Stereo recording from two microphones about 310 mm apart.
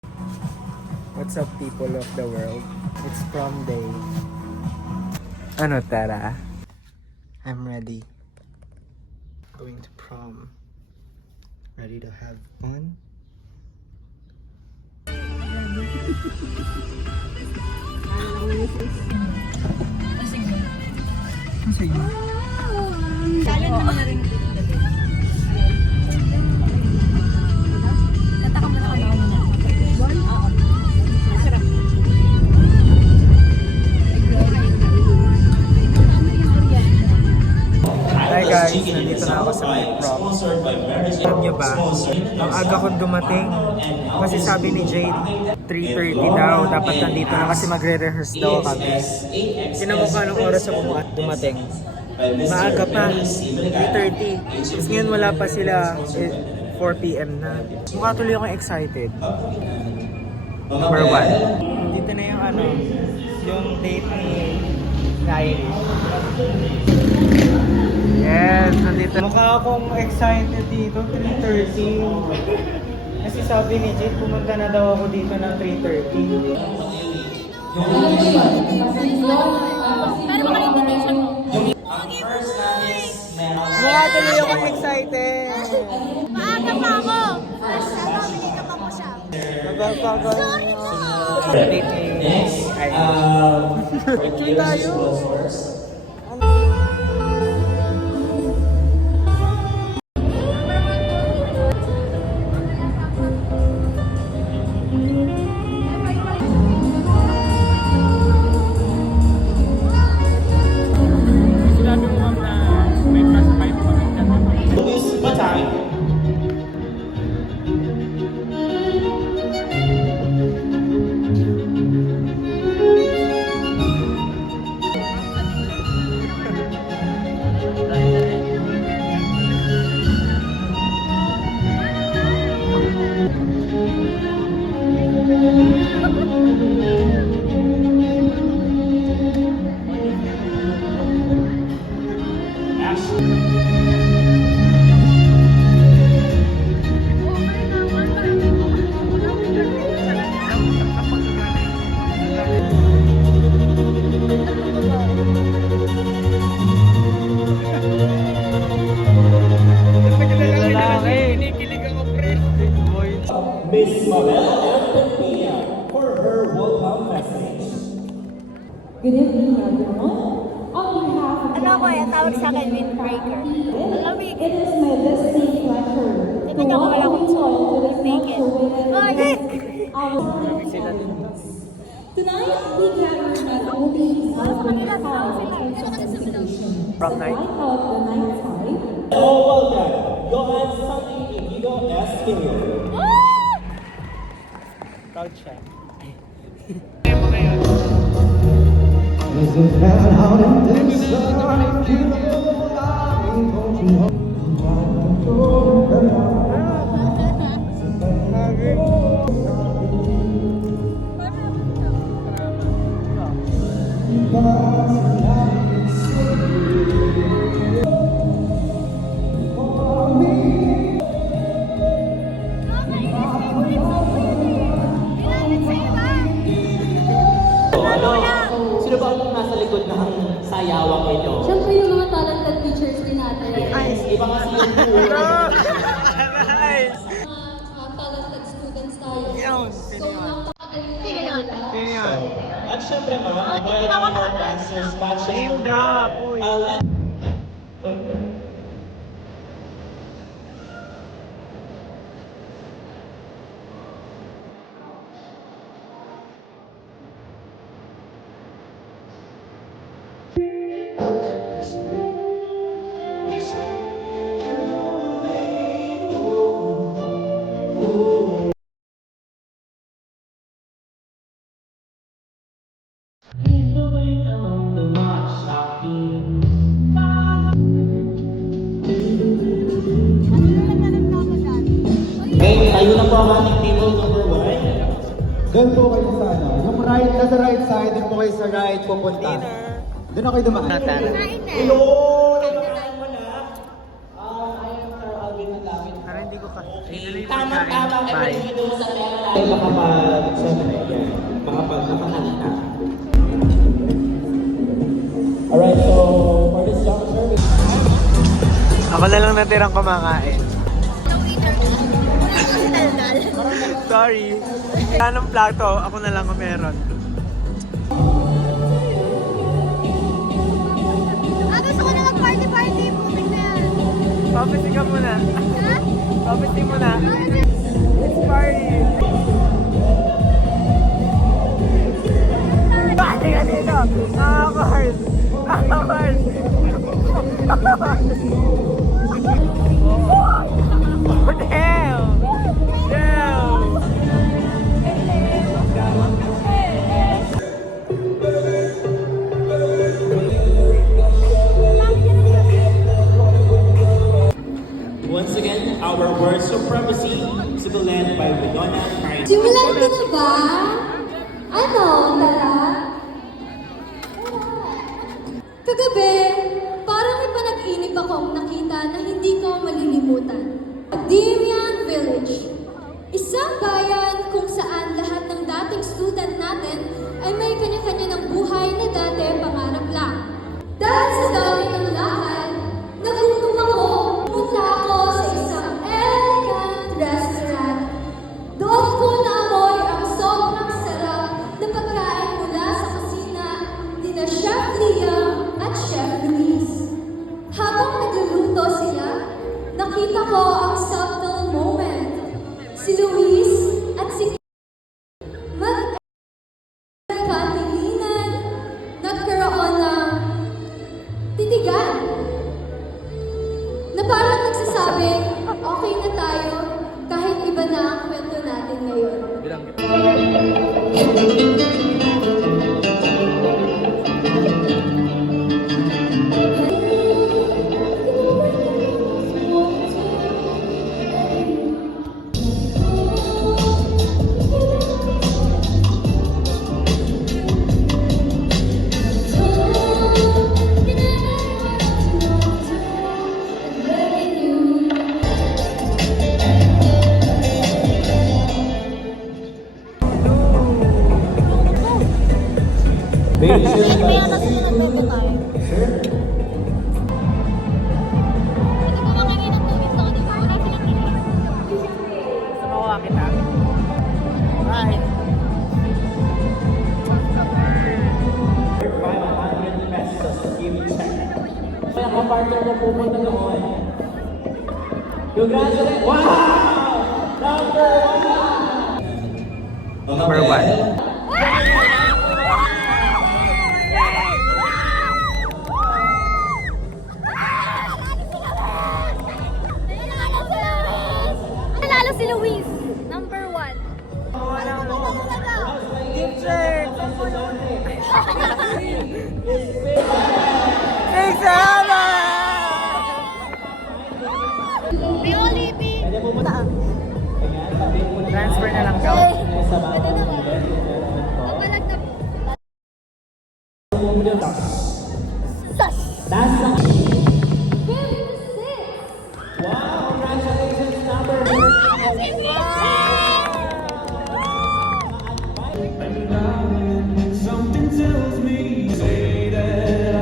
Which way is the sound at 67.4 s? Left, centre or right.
Centre.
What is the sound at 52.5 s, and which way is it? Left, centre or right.
A man's voice, centre.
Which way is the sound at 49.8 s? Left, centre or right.
Centre.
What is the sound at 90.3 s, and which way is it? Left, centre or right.
A child's voice, centre.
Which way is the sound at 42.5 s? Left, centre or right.
Centre.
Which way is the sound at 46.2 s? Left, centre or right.
Centre.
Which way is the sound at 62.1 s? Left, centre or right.
Centre.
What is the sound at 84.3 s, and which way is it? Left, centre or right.
Female singing, centre.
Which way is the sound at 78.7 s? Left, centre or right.
Centre.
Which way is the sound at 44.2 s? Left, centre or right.
Centre.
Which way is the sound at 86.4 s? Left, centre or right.
Centre.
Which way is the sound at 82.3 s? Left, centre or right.
Right.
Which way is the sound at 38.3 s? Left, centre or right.
Centre.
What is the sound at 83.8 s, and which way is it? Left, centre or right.
Speech, centre.